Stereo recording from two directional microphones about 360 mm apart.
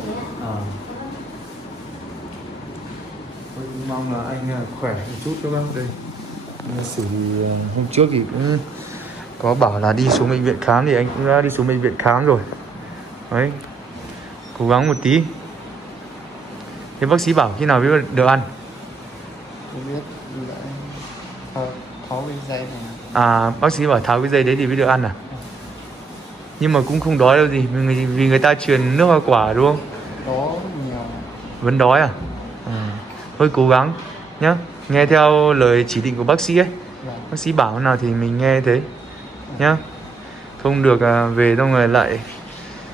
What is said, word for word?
À. Tôi cũng mong là anh khỏe một chút các bác. Đây xử lý hôm trước thì cũng có bảo là đi xuống bệnh viện khám, thì anh cũng đã đi xuống bệnh viện khám rồi. Đấy, cố gắng một tí. Thế bác sĩ bảo khi nào mới được ăn? Không biết, lại tháo cái dây này. À, bác sĩ bảo tháo cái dây đấy thì mới được ăn à? Nhưng mà cũng không đói đâu gì, vì, vì người ta truyền nước hoa quả đúng không? Đó nhiều. Vẫn đói à? À, thôi cố gắng nhá, nghe theo lời chỉ định của bác sĩ ấy. Dạ. Bác sĩ bảo nào thì mình nghe thế nhá. Không được về xong rồi lại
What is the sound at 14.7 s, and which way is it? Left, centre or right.
Speech, centre.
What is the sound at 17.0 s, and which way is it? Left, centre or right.
Speech, centre.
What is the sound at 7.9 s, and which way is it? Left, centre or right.
A man's voice, centre.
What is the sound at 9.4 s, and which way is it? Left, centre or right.
Speech, centre.